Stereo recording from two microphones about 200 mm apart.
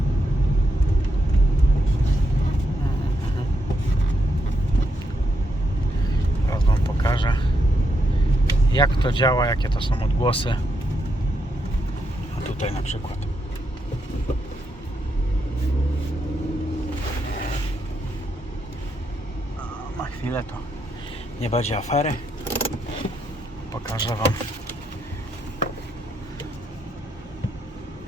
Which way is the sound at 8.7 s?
20° left (ahead or behind).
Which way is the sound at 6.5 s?
20° left (ahead or behind).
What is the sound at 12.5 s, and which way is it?
Speech, 35° left (ahead or behind).